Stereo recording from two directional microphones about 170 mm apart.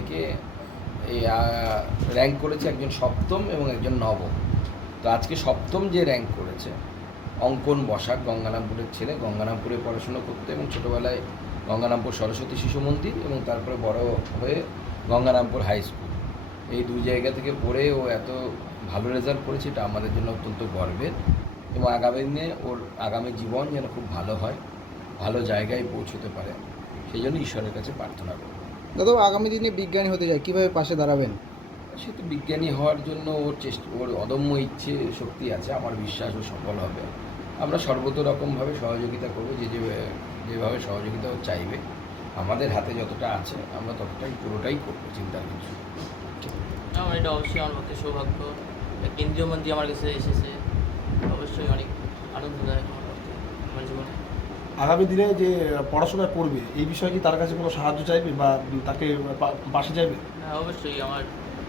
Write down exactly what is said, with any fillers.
কে rank করেছে একজন সপ্তম এবং একজন নবম। তো আজকে সপ্তম যে র্যাঙ্ক করেছে অঙ্কন বসাক, গঙ্গারামপুরের ছেলে, গঙ্গারামপুরে পড়াশুনো করতে এবং ছোটোবেলায় গঙ্গারামপুর সরস্বতী শিশু মন্দির এবং তারপরে বড় হয়ে গঙ্গারামপুর হাই স্কুল, এই দুই জায়গা থেকে পড়ে ও এত ভালো রেজাল্ট করেছে, এটা আমাদের জন্য অত্যন্ত গর্বের এবং আগামী দিনে ওর আগামী জীবন যেন খুব ভালো হয়, ভালো জায়গায় পৌঁছতে পারে, সেই জন্য ঈশ্বরের কাছে প্রার্থনা করব। দাদা আগামী দিনে বিজ্ঞানী হতে যায়, কীভাবে পাশে দাঁড়াবেন? সে তো বিজ্ঞানী হওয়ার জন্য ওর চেষ্টা, ওর অদম্য ইচ্ছে শক্তি আছে, আমার বিশ্বাস ও সফল হবে। আমরা সর্বত রকমভাবে সহযোগিতা করবো, যে যেভাবে সহযোগিতা ও চাইবে, আমাদের হাতে যতটা আছে আমরা ততটাই পুরোটাই করবো, চিন্তার কিছু। আমার এটা অবশ্যই আমার পক্ষে সৌভাগ্য, কেন্দ্রীয় মন্ত্রী আমার কাছে এসেছে, অবশ্যই অনেক আনন্দদায়ক আমার জীবনে। আগামী দিনে যে পড়াশোনা করবে এই বিষয়ে কি তার কাছে কোনো সাহায্য চাইবে বা তাকে পাশে চাইবে? হ্যাঁ অবশ্যই, আমার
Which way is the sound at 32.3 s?
5° left (ahead or behind).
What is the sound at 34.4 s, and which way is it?
Speech, 10° left (ahead or behind).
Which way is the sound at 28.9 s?
30° right (ahead or behind).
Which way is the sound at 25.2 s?
5° left (ahead or behind).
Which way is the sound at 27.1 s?
Centre (ahead or behind).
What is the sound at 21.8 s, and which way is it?
Speech, 5° left (ahead or behind).